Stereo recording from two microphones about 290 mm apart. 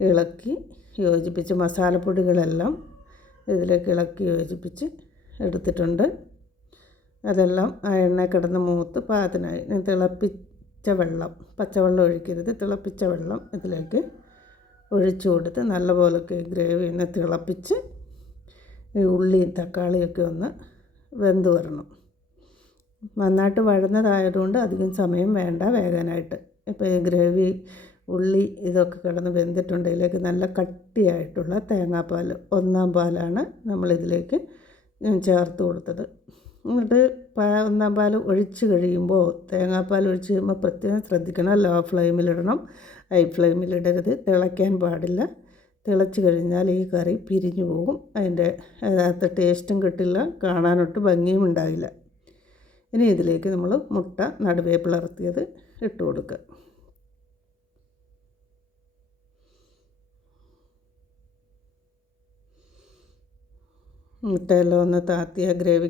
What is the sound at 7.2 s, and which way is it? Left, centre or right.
Speech, centre.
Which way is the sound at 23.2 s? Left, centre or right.
Centre.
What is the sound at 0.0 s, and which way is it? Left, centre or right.
Speech, centre.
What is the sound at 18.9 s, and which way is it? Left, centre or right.
Speech, centre.